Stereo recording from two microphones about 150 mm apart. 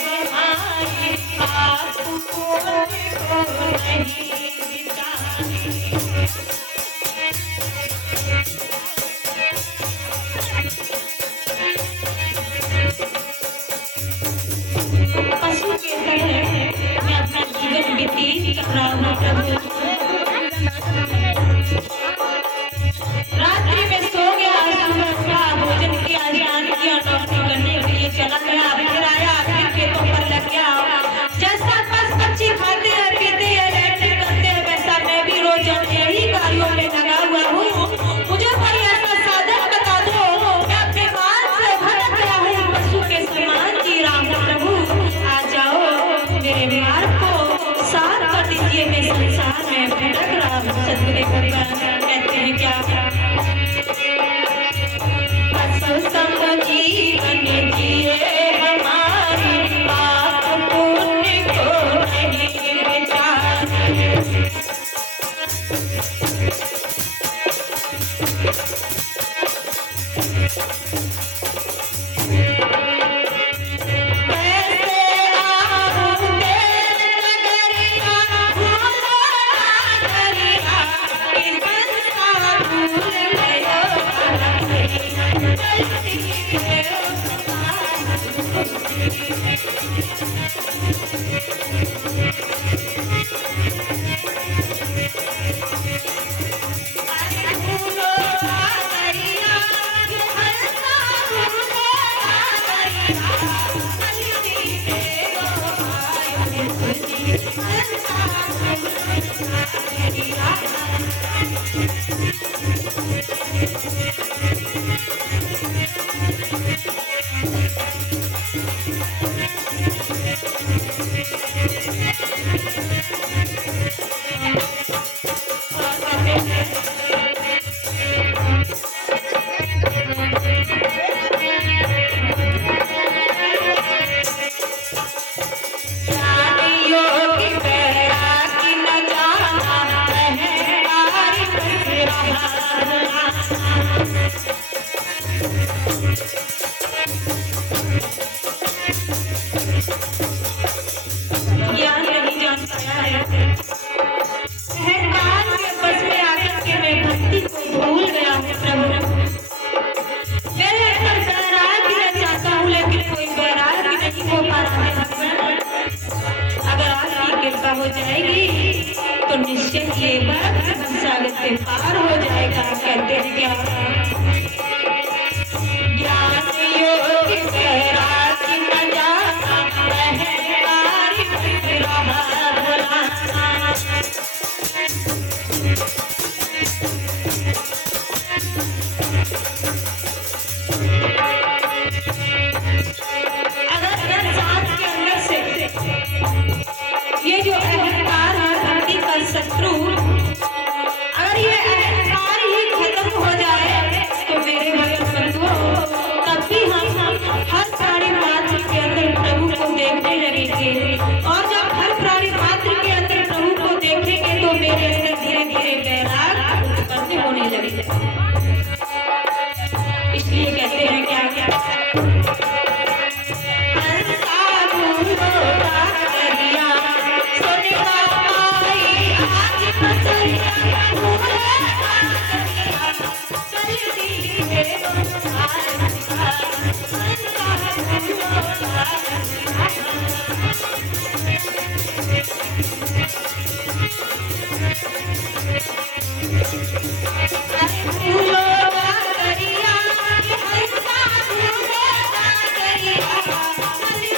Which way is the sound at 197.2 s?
45° right (ahead or behind).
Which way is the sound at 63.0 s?
45° right (ahead or behind).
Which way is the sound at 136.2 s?
45° right (ahead or behind).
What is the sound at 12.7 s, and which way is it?
Music, 45° right (ahead or behind).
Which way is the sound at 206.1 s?
45° right (ahead or behind).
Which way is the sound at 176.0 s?
45° right (ahead or behind).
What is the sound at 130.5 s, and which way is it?
Music, 45° right (ahead or behind).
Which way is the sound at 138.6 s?
45° right (ahead or behind).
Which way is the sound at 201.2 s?
45° right (ahead or behind).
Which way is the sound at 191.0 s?
45° right (ahead or behind).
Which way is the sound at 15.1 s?
45° right (ahead or behind).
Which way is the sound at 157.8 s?
45° right (ahead or behind).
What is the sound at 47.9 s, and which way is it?
Music, 45° right (ahead or behind).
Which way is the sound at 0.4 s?
45° right (ahead or behind).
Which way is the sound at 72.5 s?
45° right (ahead or behind).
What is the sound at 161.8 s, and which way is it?
Music, 45° right (ahead or behind).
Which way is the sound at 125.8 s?
45° right (ahead or behind).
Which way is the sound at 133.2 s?
45° right (ahead or behind).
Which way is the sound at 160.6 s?
45° right (ahead or behind).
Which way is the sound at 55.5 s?
45° right (ahead or behind).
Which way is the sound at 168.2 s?
45° right (ahead or behind).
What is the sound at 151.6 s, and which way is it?
Music, 45° right (ahead or behind).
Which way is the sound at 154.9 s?
45° right (ahead or behind).